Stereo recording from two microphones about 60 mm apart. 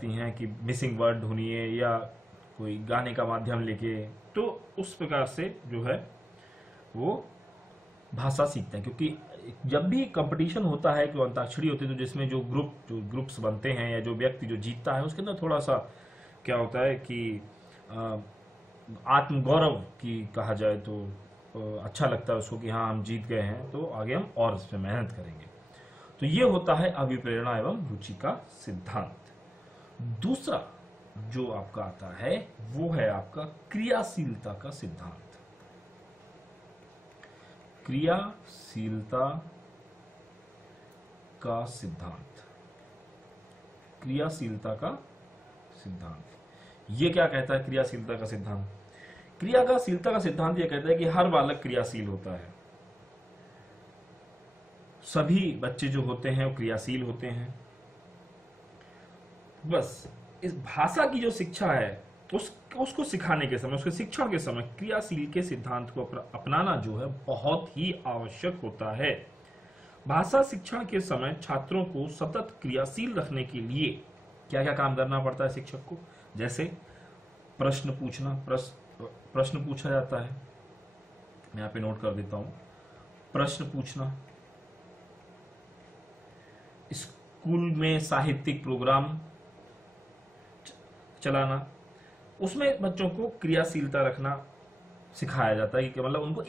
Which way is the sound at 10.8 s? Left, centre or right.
Centre.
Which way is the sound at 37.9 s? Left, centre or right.
Centre.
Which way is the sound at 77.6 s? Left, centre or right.
Centre.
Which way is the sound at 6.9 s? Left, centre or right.
Right.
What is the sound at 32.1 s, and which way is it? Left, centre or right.
A man's voice, centre.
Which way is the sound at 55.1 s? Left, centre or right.
Centre.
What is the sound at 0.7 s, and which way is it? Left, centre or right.
A man's voice, centre.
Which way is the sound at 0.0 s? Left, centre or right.
Centre.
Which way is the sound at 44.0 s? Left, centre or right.
Centre.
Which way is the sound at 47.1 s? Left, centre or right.
Centre.